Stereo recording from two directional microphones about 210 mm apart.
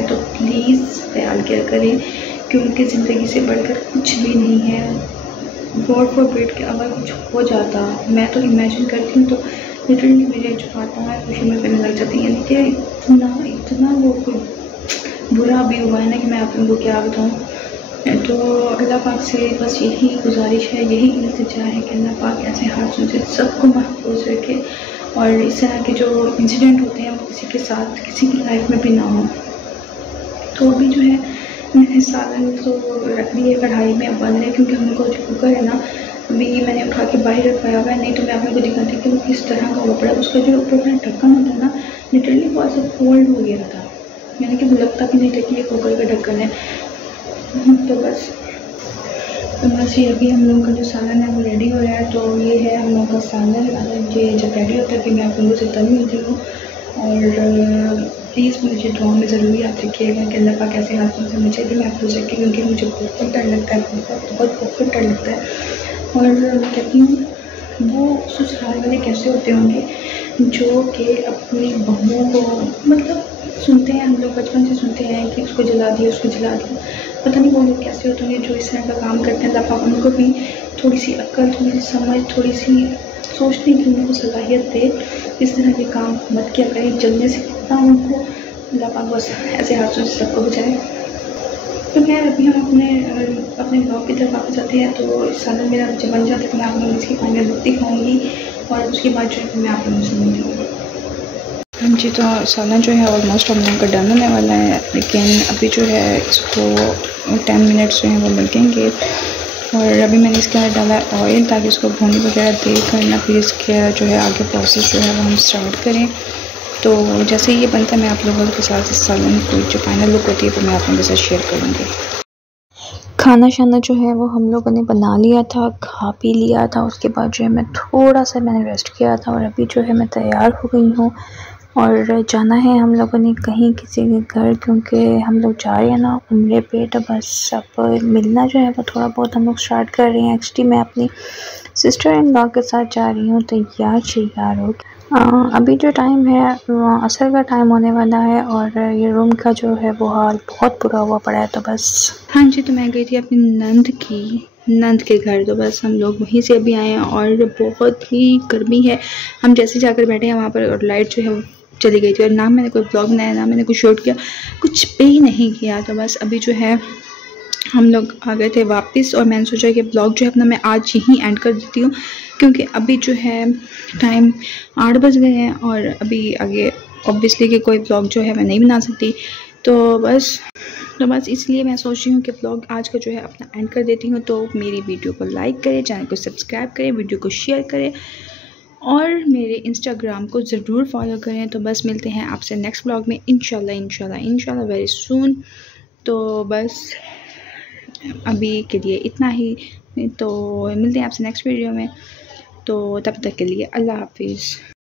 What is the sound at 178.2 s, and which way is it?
Speech, 10° left (ahead or behind).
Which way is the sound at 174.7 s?
10° left (ahead or behind).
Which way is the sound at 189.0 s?
10° left (ahead or behind).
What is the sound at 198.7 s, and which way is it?
Speech, 10° left (ahead or behind).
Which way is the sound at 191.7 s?
5° left (ahead or behind).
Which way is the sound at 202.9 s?
15° left (ahead or behind).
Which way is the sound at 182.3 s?
15° left (ahead or behind).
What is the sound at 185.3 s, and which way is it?
Speech, 10° left (ahead or behind).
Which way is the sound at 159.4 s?
10° left (ahead or behind).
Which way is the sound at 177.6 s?
20° left (ahead or behind).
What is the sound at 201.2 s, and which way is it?
Speech, 10° left (ahead or behind).